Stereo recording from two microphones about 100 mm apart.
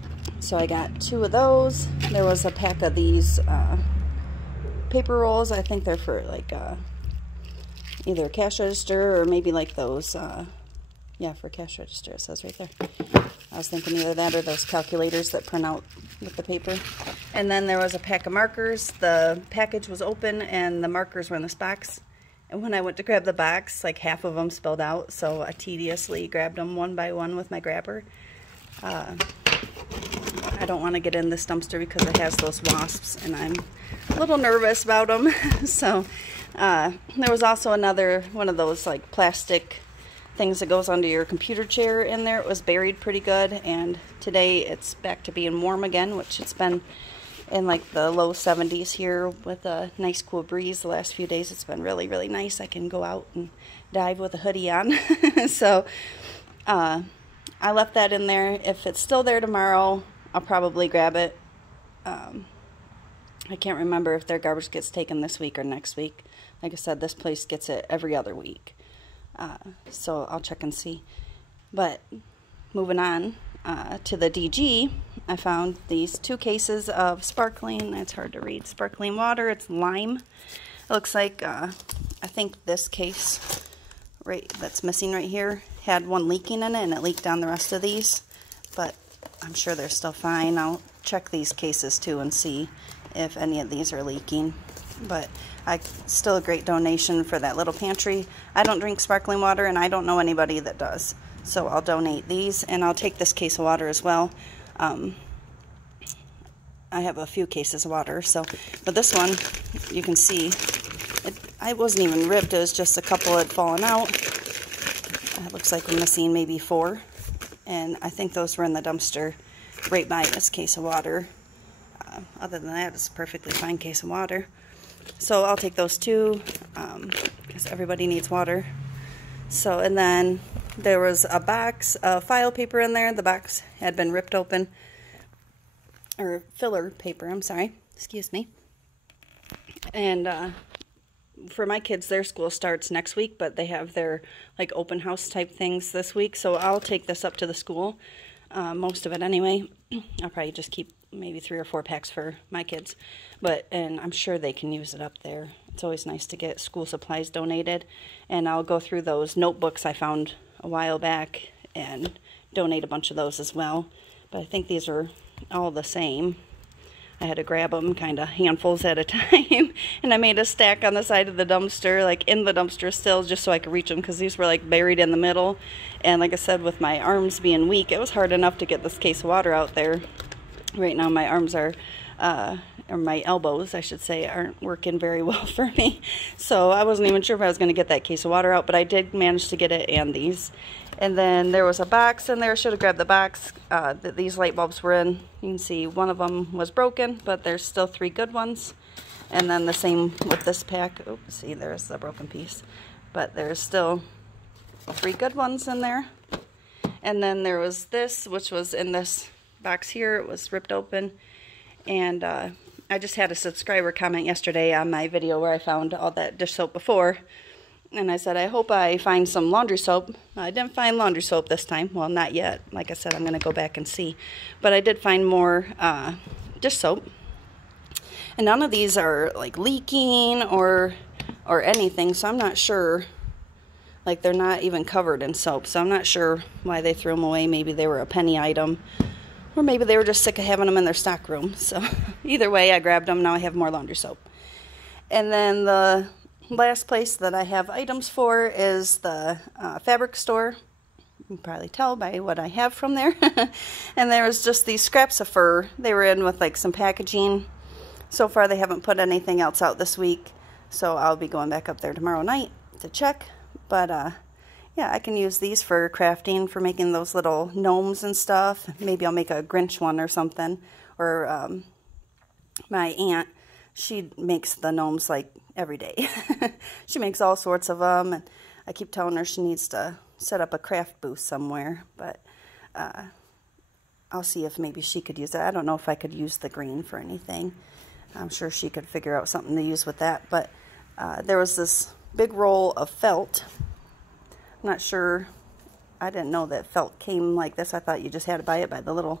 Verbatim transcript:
So I got two of those. There was a pack of these uh, paper rolls. I think they're for like uh, either cash register or maybe like those, uh, yeah, for cash register, it says right there. I was thinking either that or those calculators that print out with the paper. And then there was a pack of markers. The package was open and the markers were in this box. And when I went to grab the box, like half of them spilled out, so I tediously grabbed them one by one with my grabber. Uh, I don't want to get in this dumpster because it has those wasps, and I'm a little nervous about them. So uh, there was also another one of those like plastic things that goes under your computer chair in there. It was buried pretty good, and today it's back to being warm again, which it's been in like the low seventies here with a nice cool breeze the last few days. It's been really, really nice. I can go out and dive with a hoodie on. So uh, I left that in there. If it's still there tomorrow, I'll probably grab it. Um, I can't remember if their garbage gets taken this week or next week. Like I said, this place gets it every other week. Uh, so I'll check and see. But moving on uh, to the D G, I found these two cases of sparkling, it's hard to read, sparkling water. It's lime. It looks like, uh, I think this case right that's missing right here had one leaking in it, and it leaked down the rest of these. But I'm sure they're still fine. I'll check these cases too and see if any of these are leaking. But I still a great donation for that little pantry. I don't drink sparkling water, and I don't know anybody that does. So I'll donate these, and I'll take this case of water as well. Um, I have a few cases of water, so, but this one, you can see, it, it wasn't even ripped. It was just a couple had fallen out. It looks like we're missing maybe four, and I think those were in the dumpster right by this case of water. Uh, other than that, it's a perfectly fine case of water. So I'll take those two, um, because everybody needs water. So, and then there was a box of file paper in there. The box had been ripped open, or filler paper, I'm sorry, excuse me. And uh, for my kids, their school starts next week, but they have their like open house type things this week. So I'll take this up to the school, uh, most of it anyway. I'll probably just keep maybe three or four packs for my kids, but and I'm sure they can use it up there. It's always nice to get school supplies donated, and I'll go through those notebooks I found a while back and donate a bunch of those as well. But I think these are all the same. I had to grab them kind of handfuls at a time, and I made a stack on the side of the dumpster, like in the dumpster still, just so I could reach them, because these were like buried in the middle. And like I said, with my arms being weak, it was hard enough to get this case of water out there. Right now my arms are, uh, or my elbows, I should say, aren't working very well for me. So I wasn't even sure if I was going to get that case of water out, but I did manage to get it and these. And then there was a box in there. I should have grabbed the box uh, that these light bulbs were in. You can see one of them was broken, but there's still three good ones. And then the same with this pack. Oops, see, there's the broken piece. But there's still three good ones in there. And then there was this, which was in this box here. It was ripped open. And uh, I just had a subscriber comment yesterday on my video where I found all that dish soap before. And I said, I hope I find some laundry soap. I didn't find laundry soap this time. Well, not yet. Like I said, I'm going to go back and see. But I did find more uh, dish soap. And none of these are like leaking or or anything. So I'm not sure. Like they're not even covered in soap. So I'm not sure why they threw them away. Maybe they were a penny item. Or maybe they were just sick of having them in their stock room. So either way, I grabbed them. Now I have more laundry soap. And then the last place that I have items for is the uh, fabric store. You can probably tell by what I have from there. And there was just these scraps of fur. They were in with like some packaging. So far they haven't put anything else out this week. So I'll be going back up there tomorrow night to check. But uh, yeah, I can use these for crafting, for making those little gnomes and stuff. Maybe I'll make a Grinch one or something. Or um, my aunt, she makes the gnomes like every day. She makes all sorts of them, and I keep telling her she needs to set up a craft booth somewhere, but uh, I'll see if maybe she could use it. I don't know if I could use the green for anything. I'm sure she could figure out something to use with that, but uh, there was this big roll of felt. I'm not sure, I didn't know that felt came like this. I thought you just had to buy it by the little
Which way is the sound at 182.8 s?
25° left (ahead or behind).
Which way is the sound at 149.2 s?
40° left (ahead or behind).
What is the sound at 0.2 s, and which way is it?
Speech, 70° left (ahead or behind).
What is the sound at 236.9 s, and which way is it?
Speech, 40° left (ahead or behind).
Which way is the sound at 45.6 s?
30° left (ahead or behind).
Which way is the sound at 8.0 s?
75° left (ahead or behind).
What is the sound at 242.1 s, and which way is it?
Speech, 15° left (ahead or behind).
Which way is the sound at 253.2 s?
30° left (ahead or behind).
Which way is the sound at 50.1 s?
30° left (ahead or behind).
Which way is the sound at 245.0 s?
20° left (ahead or behind).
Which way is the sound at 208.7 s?
25° left (ahead or behind).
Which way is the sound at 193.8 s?
10° left (ahead or behind).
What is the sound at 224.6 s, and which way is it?
A woman's voice, 25° left (ahead or behind).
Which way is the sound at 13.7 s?
30° left (ahead or behind).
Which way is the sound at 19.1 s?
10° left (ahead or behind).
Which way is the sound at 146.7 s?
45° left (ahead or behind).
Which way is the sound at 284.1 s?
40° left (ahead or behind).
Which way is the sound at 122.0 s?
20° left (ahead or behind).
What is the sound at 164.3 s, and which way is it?
A woman's voice, 60° left (ahead or behind).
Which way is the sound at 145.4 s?
35° left (ahead or behind).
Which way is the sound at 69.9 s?
40° left (ahead or behind).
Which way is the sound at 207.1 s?
10° left (ahead or behind).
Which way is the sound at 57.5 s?
45° left (ahead or behind).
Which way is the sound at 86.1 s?
40° left (ahead or behind).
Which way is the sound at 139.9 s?
25° left (ahead or behind).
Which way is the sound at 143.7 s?
25° left (ahead or behind).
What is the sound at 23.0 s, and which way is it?
Speech, 20° left (ahead or behind).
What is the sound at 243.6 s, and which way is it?
A man's voice, 45° left (ahead or behind).